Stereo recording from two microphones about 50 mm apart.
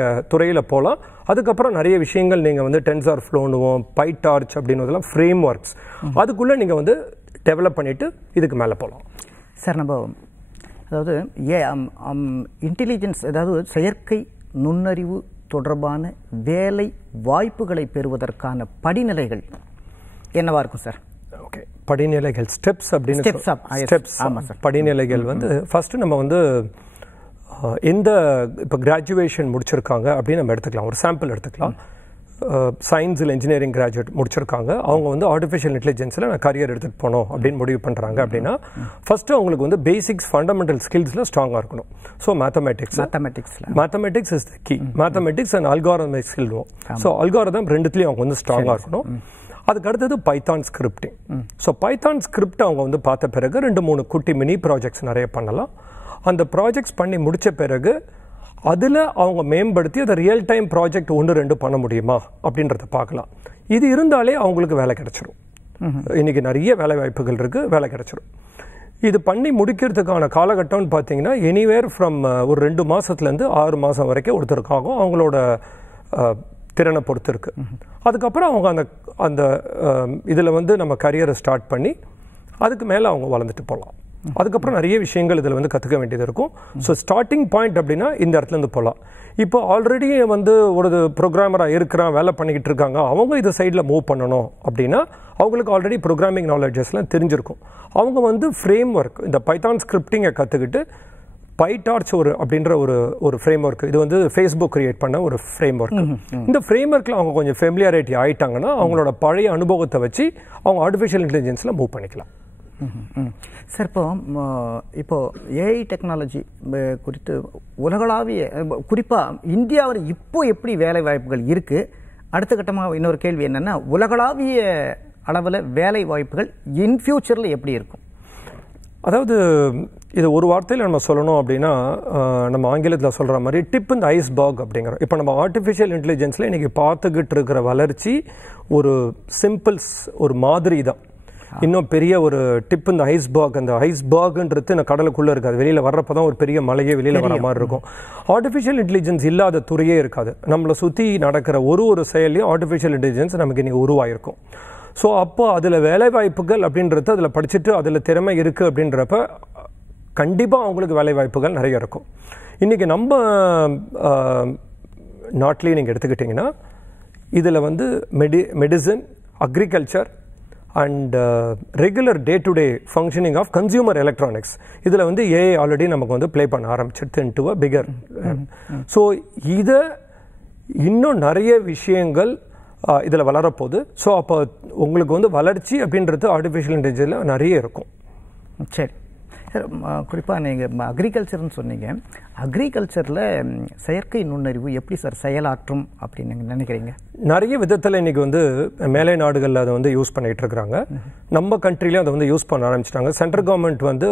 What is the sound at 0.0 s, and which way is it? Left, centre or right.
A man's voice, left.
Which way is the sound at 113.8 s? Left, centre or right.
Left.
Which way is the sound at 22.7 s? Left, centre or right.
Left.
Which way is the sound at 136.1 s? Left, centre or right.
Left.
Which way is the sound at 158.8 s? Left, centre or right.
Left.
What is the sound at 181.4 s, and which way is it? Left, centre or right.
Speech, left.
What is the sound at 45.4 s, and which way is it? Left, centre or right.
A man's voice, left.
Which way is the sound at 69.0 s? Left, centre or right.
Left.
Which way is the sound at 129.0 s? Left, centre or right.
Left.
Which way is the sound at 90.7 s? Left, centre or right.
Left.